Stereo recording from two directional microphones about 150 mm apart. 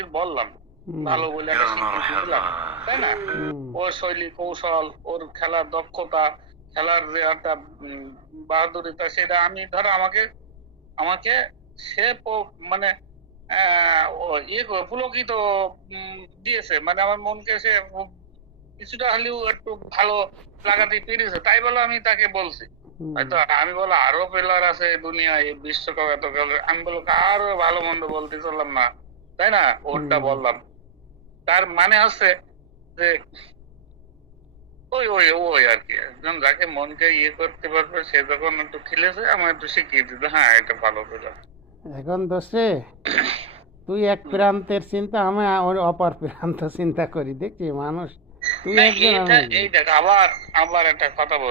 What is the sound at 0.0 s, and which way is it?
A man's voice, 35° right (ahead or behind).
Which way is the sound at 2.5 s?
15° right (ahead or behind).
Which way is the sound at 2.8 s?
35° right (ahead or behind).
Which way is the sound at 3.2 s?
15° right (ahead or behind).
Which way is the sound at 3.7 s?
35° right (ahead or behind).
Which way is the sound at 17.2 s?
40° right (ahead or behind).